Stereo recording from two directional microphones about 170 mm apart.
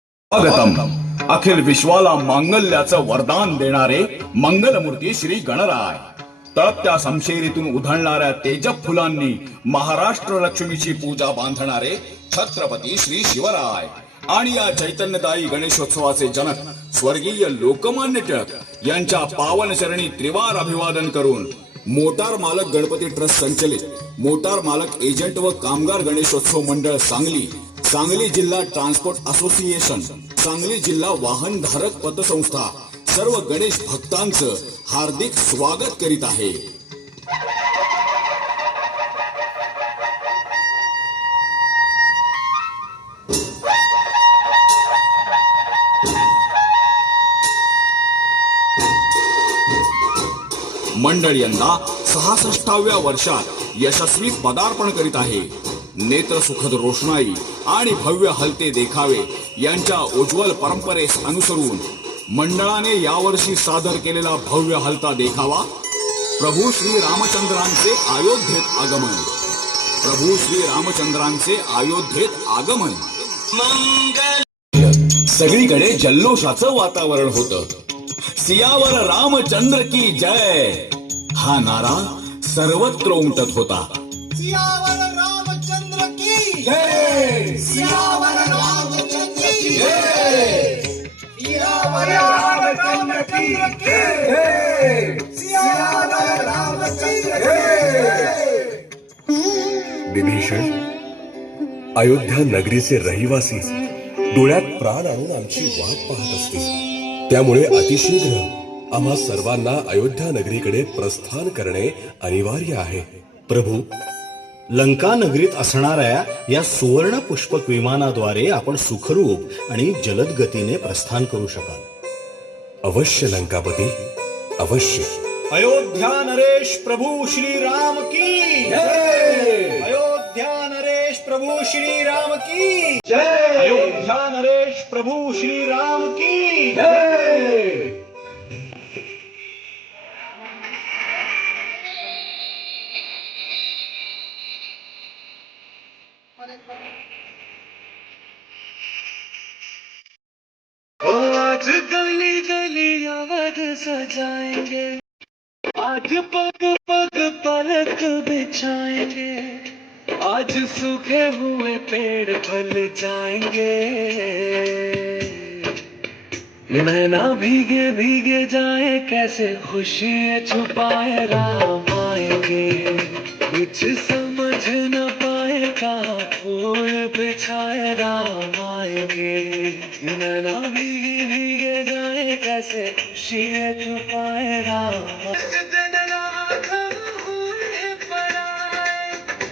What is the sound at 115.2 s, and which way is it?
A man's voice, 20° right (ahead or behind).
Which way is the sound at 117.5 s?
10° right (ahead or behind).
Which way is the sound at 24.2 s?
25° right (ahead or behind).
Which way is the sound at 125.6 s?
20° right (ahead or behind).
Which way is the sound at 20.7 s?
25° right (ahead or behind).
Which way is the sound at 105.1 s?
50° right (ahead or behind).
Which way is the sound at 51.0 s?
25° right (ahead or behind).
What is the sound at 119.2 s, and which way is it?
Speech, 10° right (ahead or behind).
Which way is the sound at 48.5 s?
20° right (ahead or behind).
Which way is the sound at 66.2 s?
20° right (ahead or behind).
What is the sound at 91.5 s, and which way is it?
Speech, 25° right (ahead or behind).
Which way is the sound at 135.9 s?
Centre (ahead or behind).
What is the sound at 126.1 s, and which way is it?
Speech, 10° right (ahead or behind).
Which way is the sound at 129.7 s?
30° right (ahead or behind).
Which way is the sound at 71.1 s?
20° right (ahead or behind).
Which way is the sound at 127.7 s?
25° right (ahead or behind).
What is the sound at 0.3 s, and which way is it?
Speech, 10° right (ahead or behind).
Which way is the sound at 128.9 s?
25° right (ahead or behind).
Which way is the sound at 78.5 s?
15° right (ahead or behind).